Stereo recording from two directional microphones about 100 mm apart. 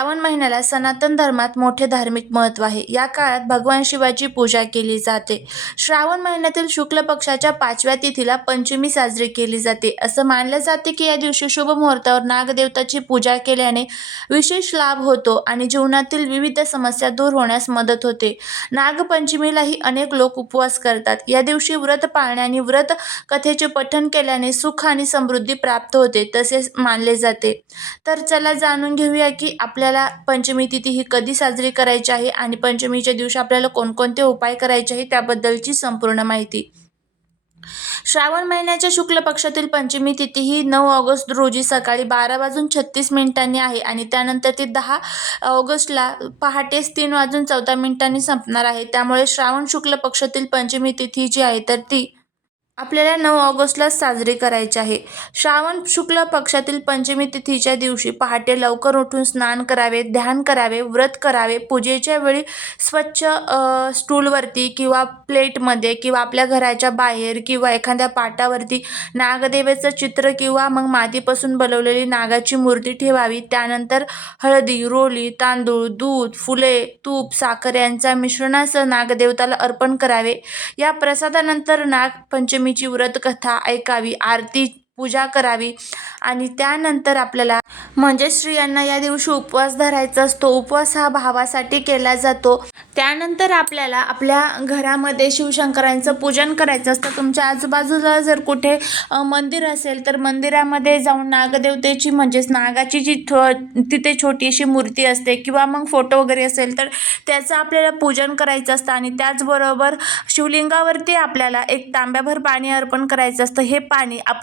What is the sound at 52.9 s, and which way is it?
A woman's voice, 25° right (ahead or behind).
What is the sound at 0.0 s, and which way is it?
A woman's voice, 30° right (ahead or behind).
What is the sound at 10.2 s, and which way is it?
A woman's voice, 35° right (ahead or behind).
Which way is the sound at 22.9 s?
30° right (ahead or behind).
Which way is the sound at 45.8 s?
40° right (ahead or behind).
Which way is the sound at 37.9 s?
30° right (ahead or behind).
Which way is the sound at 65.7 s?
10° right (ahead or behind).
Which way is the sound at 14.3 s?
35° right (ahead or behind).